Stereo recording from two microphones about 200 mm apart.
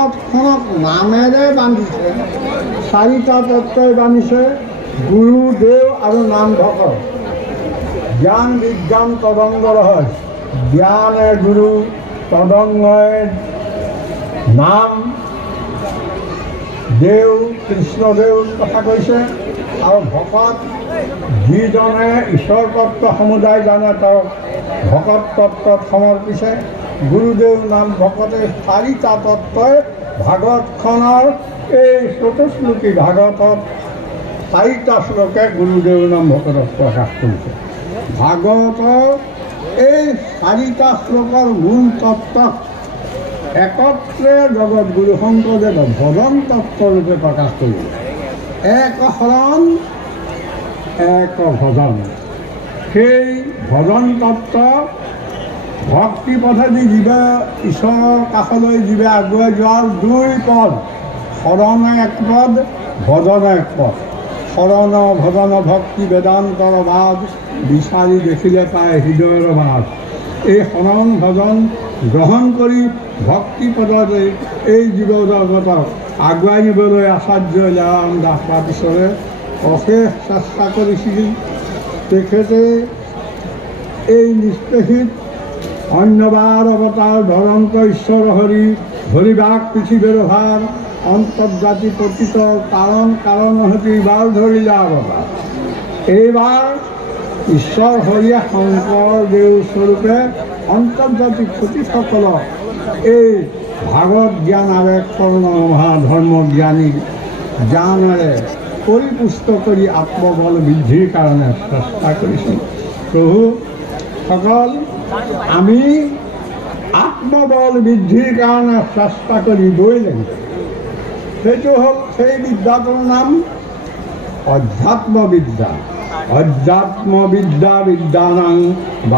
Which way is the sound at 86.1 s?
55° left (ahead or behind).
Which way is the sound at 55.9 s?
50° left (ahead or behind).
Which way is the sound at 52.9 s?
55° left (ahead or behind).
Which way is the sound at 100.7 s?
55° left (ahead or behind).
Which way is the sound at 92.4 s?
55° left (ahead or behind).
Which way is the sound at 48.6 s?
55° left (ahead or behind).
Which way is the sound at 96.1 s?
50° left (ahead or behind).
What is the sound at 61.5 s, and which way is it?
Speech, 45° left (ahead or behind).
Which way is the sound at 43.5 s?
55° left (ahead or behind).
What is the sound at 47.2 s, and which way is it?
A man's voice, 55° left (ahead or behind).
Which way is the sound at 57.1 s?
45° left (ahead or behind).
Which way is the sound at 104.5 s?
55° left (ahead or behind).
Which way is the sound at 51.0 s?
50° left (ahead or behind).